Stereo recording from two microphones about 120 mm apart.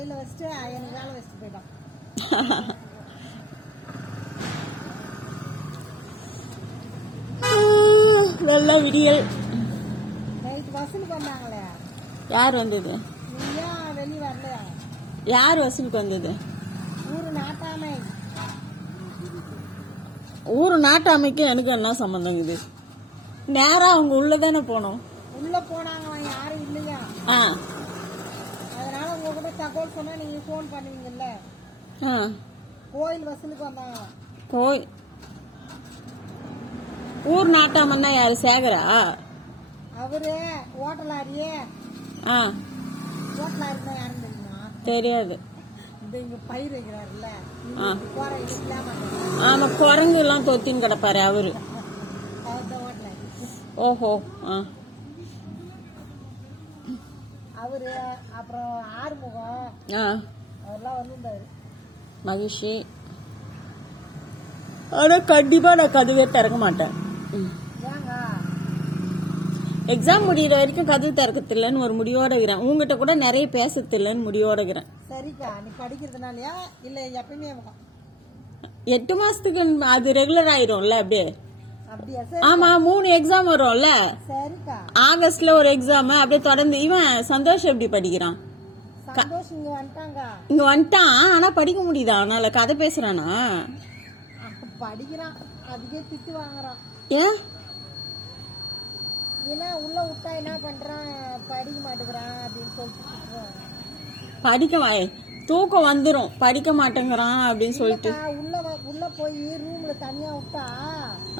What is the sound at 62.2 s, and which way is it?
A woman's voice, 40° left (ahead or behind).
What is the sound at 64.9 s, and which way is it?
A woman's voice, 35° left (ahead or behind).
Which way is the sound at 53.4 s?
55° left (ahead or behind).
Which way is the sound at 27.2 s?
45° left (ahead or behind).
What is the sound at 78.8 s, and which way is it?
A woman's voice, 50° left (ahead or behind).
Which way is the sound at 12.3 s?
40° left (ahead or behind).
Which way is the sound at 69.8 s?
50° left (ahead or behind).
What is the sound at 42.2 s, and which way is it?
A woman's voice, 50° left (ahead or behind).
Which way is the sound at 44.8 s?
45° left (ahead or behind).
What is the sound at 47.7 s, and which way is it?
A woman's voice, 50° left (ahead or behind).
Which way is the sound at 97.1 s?
55° left (ahead or behind).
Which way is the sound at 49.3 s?
50° left (ahead or behind).